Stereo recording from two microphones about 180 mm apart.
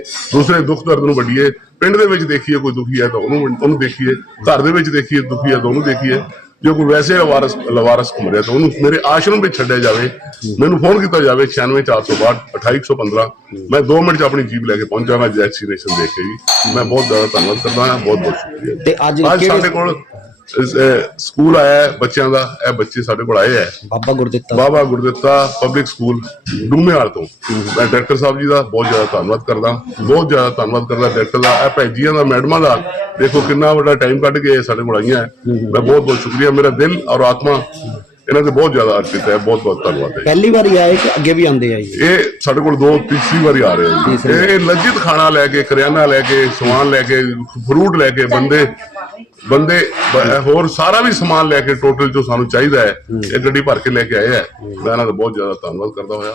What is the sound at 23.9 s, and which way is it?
Speech, 45° left (ahead or behind).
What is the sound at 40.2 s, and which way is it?
Speech, 45° left (ahead or behind).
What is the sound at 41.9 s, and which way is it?
A man's voice, 10° left (ahead or behind).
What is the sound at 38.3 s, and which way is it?
A man's voice, 10° left (ahead or behind).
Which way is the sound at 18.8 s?
40° left (ahead or behind).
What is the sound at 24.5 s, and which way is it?
A man's voice, 15° left (ahead or behind).